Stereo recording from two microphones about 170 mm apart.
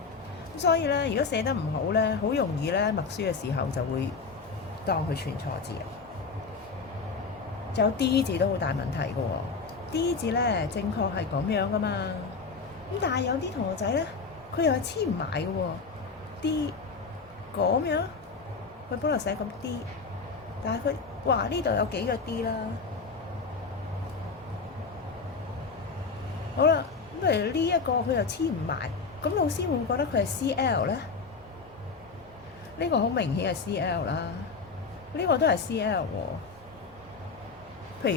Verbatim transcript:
所以咧，如果寫得唔好咧，好容易咧默書嘅時候就會當佢串錯字啊。仲有 D 字都好大問題嘅喎 ，D 字咧正確係咁樣噶嘛。咁但係有啲同學仔咧，佢又係黐唔埋嘅喎 ，D 咁樣，佢本來寫咁 D， 但係佢哇呢度有幾個 D 啦。好啦，咁譬如呢一個佢又黐唔埋，咁老師會唔會覺得佢係 C L 咧？呢個好明顯係 C L 啦，呢個都係 C L 喎。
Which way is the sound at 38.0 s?
90° left.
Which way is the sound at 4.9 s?
70° left (ahead or behind).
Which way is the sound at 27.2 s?
80° left.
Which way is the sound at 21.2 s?
85° left.